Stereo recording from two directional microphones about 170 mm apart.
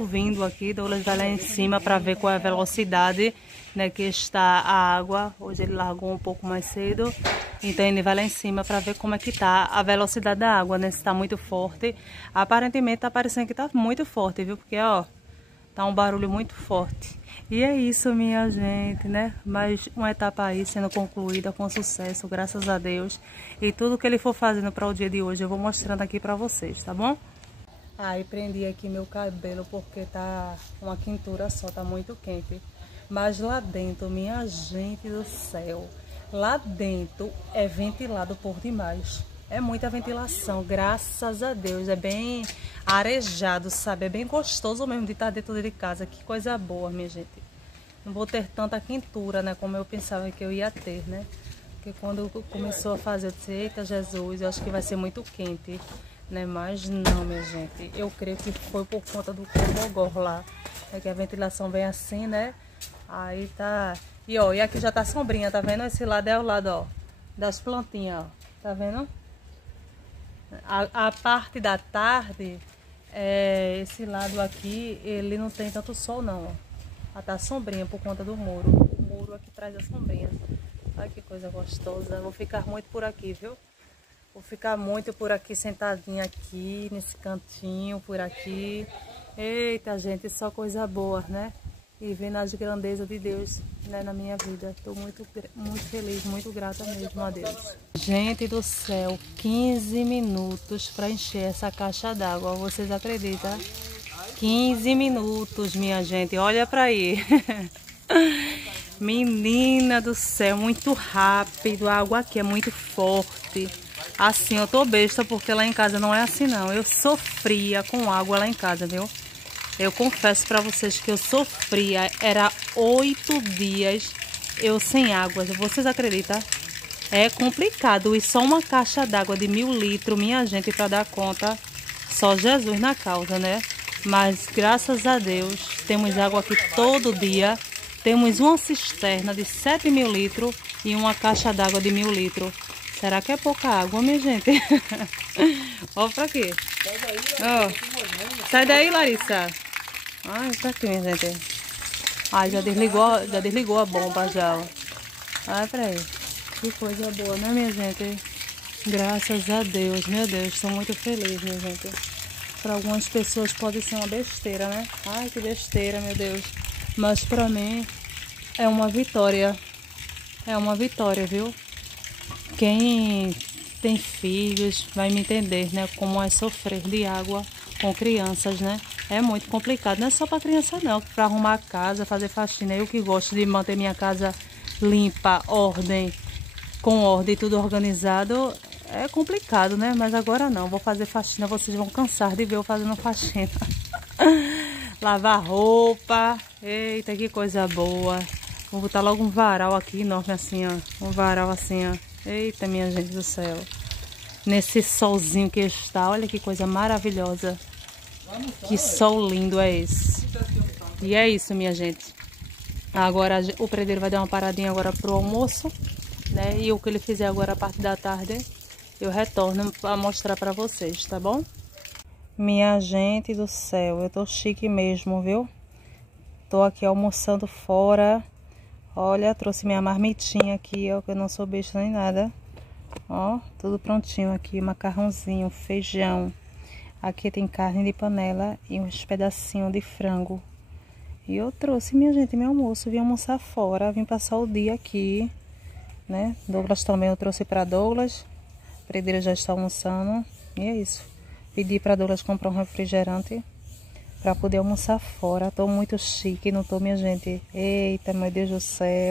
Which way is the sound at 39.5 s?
15° left (ahead or behind).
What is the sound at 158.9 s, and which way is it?
Speech, 10° left (ahead or behind).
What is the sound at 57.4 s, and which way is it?
Speech, 20° left (ahead or behind).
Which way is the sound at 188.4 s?
10° left (ahead or behind).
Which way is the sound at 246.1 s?
10° left (ahead or behind).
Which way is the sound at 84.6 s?
15° left (ahead or behind).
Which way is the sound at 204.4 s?
5° left (ahead or behind).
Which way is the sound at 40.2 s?
25° left (ahead or behind).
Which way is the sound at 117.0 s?
10° left (ahead or behind).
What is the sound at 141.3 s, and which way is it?
Speech, centre (ahead or behind).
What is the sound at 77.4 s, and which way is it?
Speech, 10° right (ahead or behind).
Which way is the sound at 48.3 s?
5° left (ahead or behind).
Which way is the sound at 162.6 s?
10° left (ahead or behind).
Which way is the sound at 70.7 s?
10° right (ahead or behind).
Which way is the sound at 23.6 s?
10° left (ahead or behind).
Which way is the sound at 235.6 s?
Centre (ahead or behind).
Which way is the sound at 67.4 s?
20° right (ahead or behind).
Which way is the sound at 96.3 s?
15° left (ahead or behind).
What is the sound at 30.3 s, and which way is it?
Speech, 25° left (ahead or behind).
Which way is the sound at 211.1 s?
Centre (ahead or behind).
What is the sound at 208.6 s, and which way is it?
Speech, centre (ahead or behind).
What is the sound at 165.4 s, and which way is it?
Speech, centre (ahead or behind).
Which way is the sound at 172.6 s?
5° left (ahead or behind).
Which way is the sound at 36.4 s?
10° left (ahead or behind).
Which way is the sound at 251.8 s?
15° left (ahead or behind).